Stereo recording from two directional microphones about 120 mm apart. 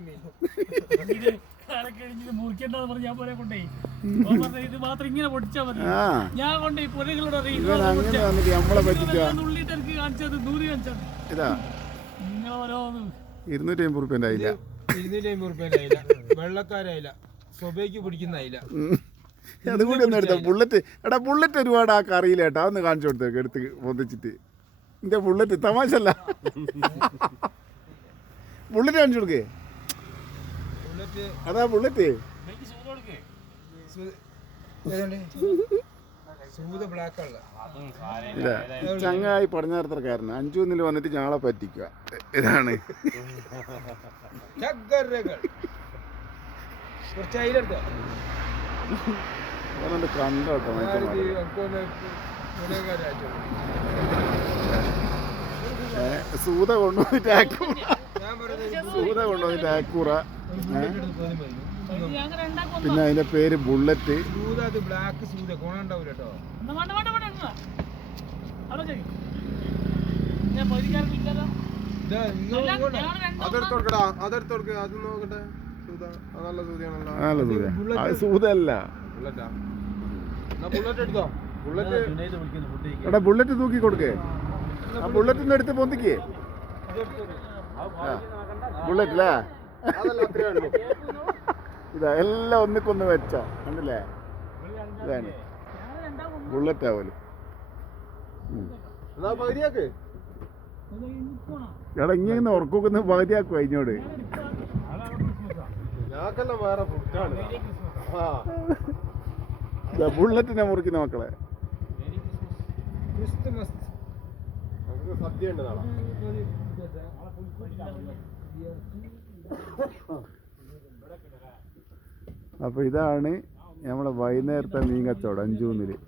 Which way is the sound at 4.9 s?
5° left (ahead or behind).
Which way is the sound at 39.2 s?
5° left (ahead or behind).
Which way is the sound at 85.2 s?
25° left (ahead or behind).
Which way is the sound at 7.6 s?
5° left (ahead or behind).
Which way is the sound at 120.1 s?
65° left (ahead or behind).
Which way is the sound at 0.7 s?
5° left (ahead or behind).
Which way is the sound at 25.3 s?
10° left (ahead or behind).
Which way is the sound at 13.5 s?
10° left (ahead or behind).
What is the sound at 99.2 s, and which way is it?
Speech, 25° left (ahead or behind).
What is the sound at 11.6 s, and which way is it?
Music, 55° right (ahead or behind).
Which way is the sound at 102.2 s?
20° left (ahead or behind).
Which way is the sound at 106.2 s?
20° left (ahead or behind).